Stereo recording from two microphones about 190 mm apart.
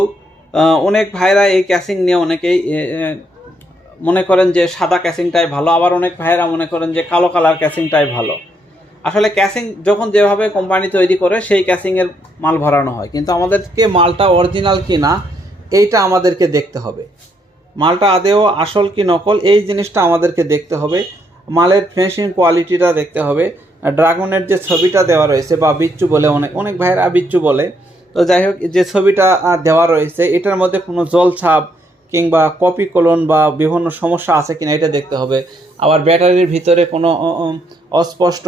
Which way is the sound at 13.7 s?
25° right (ahead or behind).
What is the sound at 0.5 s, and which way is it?
Speech, centre (ahead or behind).